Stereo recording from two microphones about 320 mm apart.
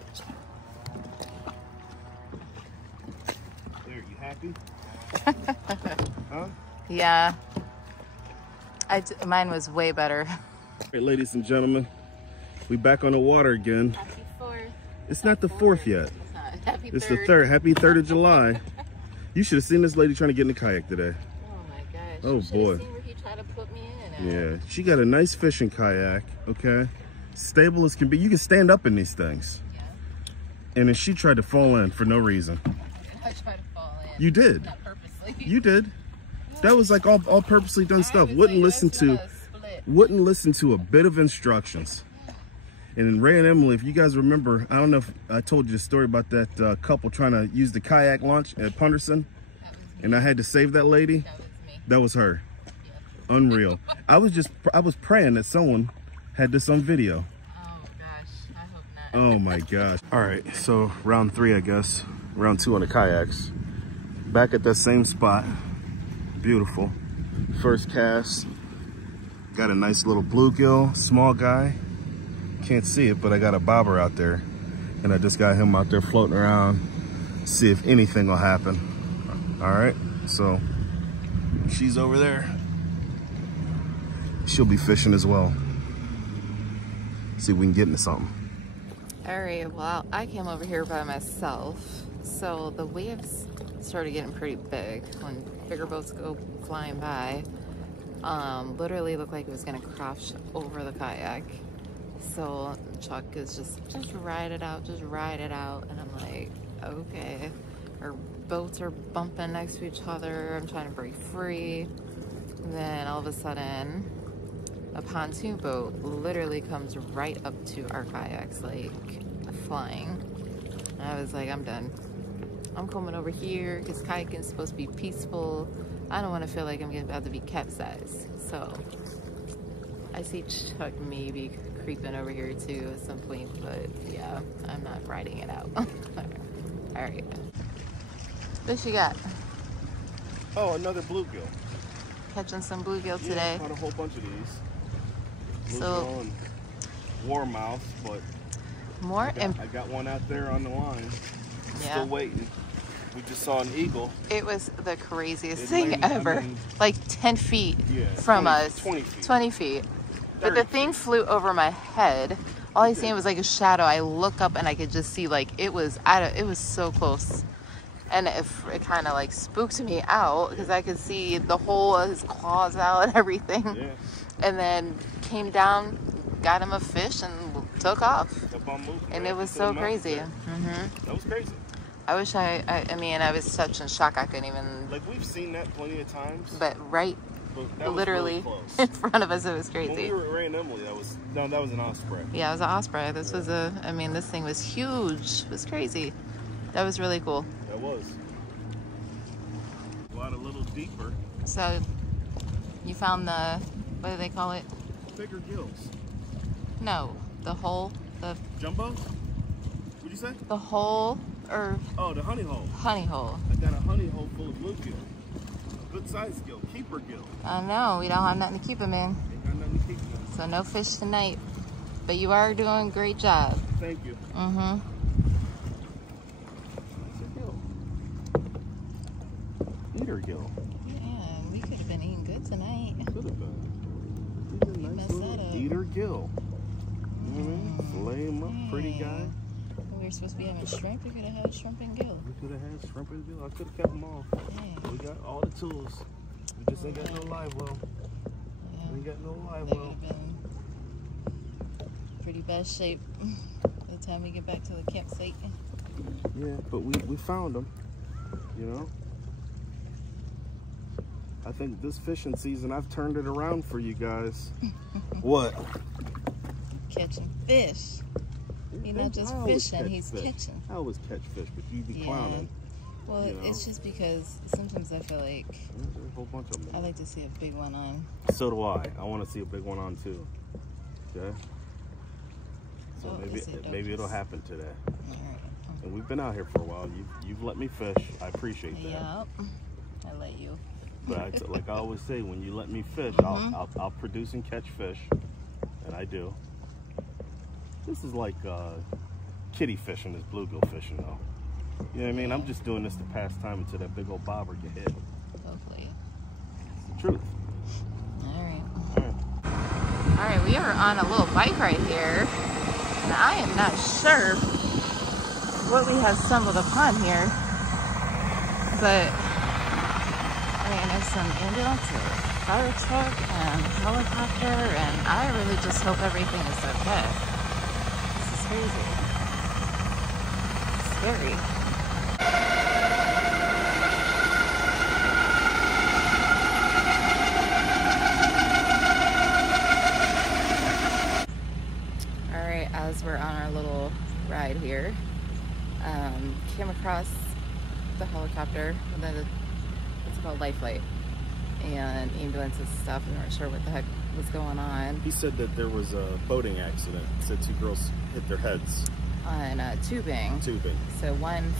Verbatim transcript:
There, you happy? Huh? Yeah. I d mine was way better. Hey, ladies and gentlemen, we back on the water again. Happy fourth. It's not the fourth yet. It's not. Happy it's third. the third. Happy third of July. You should have seen this lady trying to get in the kayak today. Oh my gosh. Oh you boy. Seen where he tried to put me in. Yeah, she got a nice fishing kayak. Okay, stable as can be. You can stand up in these things. Yeah. And then she tried to fall in for no reason. I tried to fall in. You did. Not purposely. You did. That was like all, all purposely done stuff. Wouldn't listen to, wouldn't listen to a bit of instructions. And then Ray and Emily, if you guys remember, I don't know if I told you the story about that uh, couple trying to use the kayak launch at Punderson. And I had to save that lady. That was me. That was her. Yeah. Unreal. I was just, I was praying that someone had this on video. Oh gosh, I hope not. Oh my gosh. All right, so round three, I guess. Round two on the kayaks. Back at that same spot. Beautiful. First cast. Got a nice little bluegill, small guy. Can't see it, but I got a bobber out there. And I just got him out there floating around. See if anything will happen. All right, so she's over there. She'll be fishing as well. See if we can get into something. All right, well, I came over here by myself. So the waves started getting pretty big when bigger boats go flying by. Um, literally looked like it was gonna crash over the kayak. So Chuck is just, just ride it out, just ride it out. And I'm like, okay. Our boats are bumping next to each other. I'm trying to break free. And then all of a sudden, a pontoon boat literally comes right up to our kayaks, like flying. And I was like, I'm done. I'm coming over here because kayaking is supposed to be peaceful. I don't want to feel like I'm about to be capsized. So I see Chuck maybe creeping over here too at some point, but yeah, I'm not riding it out. All right. What you got? Oh, another bluegill. Catching some bluegill yeah, today. Caught a whole bunch of these. Bluegill so, and warmouth, but more. I got, I got one out there on the line. Yeah. Still waiting. We just saw an eagle. It was the craziest it thing landed, ever. I mean, like ten feet yeah, from twenty, us. twenty feet. twenty feet. But the thing flew over my head. All I seen was like a shadow. I look up and I could just see like it was. I don't, it was so close. And it, it kind of like spooked me out because I could see the whole of his claws out and everything. Yeah. And then came down, got him a fish, and took off. Moving, and it was so crazy. Mm-hmm. That was crazy. I wish I, I, I mean, I was such in shock I couldn't even. Like, we've seen that plenty of times. But right, but literally really in front of us, it was crazy. When we were at Ray and Emily, that was, no, that was an osprey. Yeah, it was an osprey. This yeah. was a, I mean, this thing was huge. It was crazy. That was really cool. That was. Go out a little deeper. So you found the, what do they call it? Bigger gills. No, the whole, the jumbos. What'd you say? The hole, or oh, the honey hole. Honey hole. I got a honey hole full of bluegill. Good size gill, keeper gill. I know, we don't have nothing to keep them in. Ain't got nothing to keep them in. So no fish tonight, but you are doing a great job. Thank you. Mm-hmm. Eater gill. Yeah, we could have been eating good tonight. Could have been. He's a nice little eater gill. You know what I mean? Fillet him up, pretty guy. We were supposed to be having shrimp. We could have had shrimp and gill. We could have had shrimp and gill. I could have kept them all. Dang. We got all the tools. We just ain't got no live well. Yeah. We ain't got no live well. They would have been pretty bad shape by the time we get back to the campsite. Yeah, but we, we found them, you know? I think this fishing season, I've turned it around for you guys. What? Catching fish. You're not just fishing, he's fish. catching. I always catch fish, but you be yeah. clowning. Well, you know? It's just because sometimes I feel like There's a whole bunch of them. I like to see a big one on. So do I. I want to see a big one on too. Okay? So oh, maybe it maybe it'll happen today. All right. And we've been out here for a while. You've, you've let me fish. I appreciate that. Yep. I let you. But I, like I always say, when you let me fish, mm-hmm. I'll, I'll, I'll produce and catch fish. And I do. This is like uh, kitty fishing, this bluegill fishing though. You know what I mean? I'm just doing this to pass time until that big old bobber get hit. Hopefully. It's the truth. Alright. Alright. Alright, we are on a little bike right here. And I am not sure what we have stumbled upon here. But, I mean, there's some ambulance, a fire truck, and helicopter, and I really just hope everything is okay. Crazy. Scary. Alright, as we're on our little ride here, um, came across the helicopter, the, what's it called, life flight, and ambulances and stuff. We weren't sure what the heck was going on. He said that there was a boating accident. He said two girls hit their heads on uh, tubing. Tubing. So one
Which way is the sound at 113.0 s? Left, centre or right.
Centre.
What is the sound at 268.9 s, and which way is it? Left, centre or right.
Speech, left.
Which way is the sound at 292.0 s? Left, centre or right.
Centre.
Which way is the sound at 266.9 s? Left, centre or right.
Left.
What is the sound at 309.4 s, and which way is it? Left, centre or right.
Speech, centre.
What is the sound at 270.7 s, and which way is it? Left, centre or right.
Speech, centre.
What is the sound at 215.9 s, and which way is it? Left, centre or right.
Speech, centre.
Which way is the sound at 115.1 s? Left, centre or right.
Centre.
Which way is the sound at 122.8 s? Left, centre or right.
Centre.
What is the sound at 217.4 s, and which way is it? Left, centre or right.
Speech, centre.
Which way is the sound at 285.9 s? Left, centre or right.
Centre.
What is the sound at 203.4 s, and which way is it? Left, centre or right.
Vehicle, centre.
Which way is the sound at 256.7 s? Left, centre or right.
Centre.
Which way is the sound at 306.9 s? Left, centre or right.
Centre.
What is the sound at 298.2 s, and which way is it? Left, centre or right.
Speech, centre.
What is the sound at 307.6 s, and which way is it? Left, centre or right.
Vehicle, centre.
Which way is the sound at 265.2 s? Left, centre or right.
Centre.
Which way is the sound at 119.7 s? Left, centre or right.
Centre.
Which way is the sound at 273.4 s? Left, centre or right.
Left.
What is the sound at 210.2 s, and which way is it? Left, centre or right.
Speech, centre.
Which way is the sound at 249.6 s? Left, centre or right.
Left.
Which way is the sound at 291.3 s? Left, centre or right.
Left.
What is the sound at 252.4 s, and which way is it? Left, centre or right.
Speech, left.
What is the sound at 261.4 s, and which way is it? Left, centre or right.
Speech, centre.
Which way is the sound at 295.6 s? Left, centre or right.
Centre.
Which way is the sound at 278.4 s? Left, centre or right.
Centre.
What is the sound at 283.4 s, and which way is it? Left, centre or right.
Speech, centre.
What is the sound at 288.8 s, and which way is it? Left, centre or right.
Speech, centre.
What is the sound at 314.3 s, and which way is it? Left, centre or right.
Vehicle, centre.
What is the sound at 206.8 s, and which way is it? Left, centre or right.
Speech, centre.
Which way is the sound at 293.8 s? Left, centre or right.
Centre.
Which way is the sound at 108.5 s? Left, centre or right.
Centre.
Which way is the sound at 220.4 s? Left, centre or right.
Centre.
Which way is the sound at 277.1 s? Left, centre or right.
Left.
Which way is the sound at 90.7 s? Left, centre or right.
Centre.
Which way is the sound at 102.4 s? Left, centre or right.
Centre.